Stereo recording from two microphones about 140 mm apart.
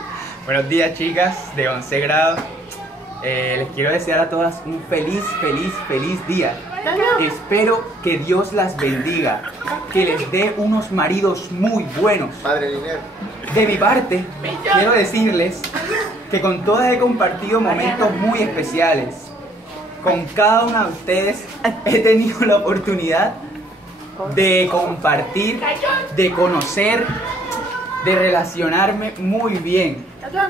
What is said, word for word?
Buenos días, chicas de once grado. Eh, les quiero desear a todas un feliz, feliz, feliz día. Espero que Dios las bendiga, que les dé unos maridos muy buenos. Padre dinero. De mi parte, quiero decirles que con todas he compartido momentos muy especiales. Con cada una de ustedes he tenido la oportunidad de compartir, de conocer, de relacionarme muy bien.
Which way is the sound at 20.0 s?
20° left (ahead or behind).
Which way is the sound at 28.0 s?
15° left (ahead or behind).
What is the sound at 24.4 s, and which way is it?
A man's voice, 20° left (ahead or behind).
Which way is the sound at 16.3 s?
20° left (ahead or behind).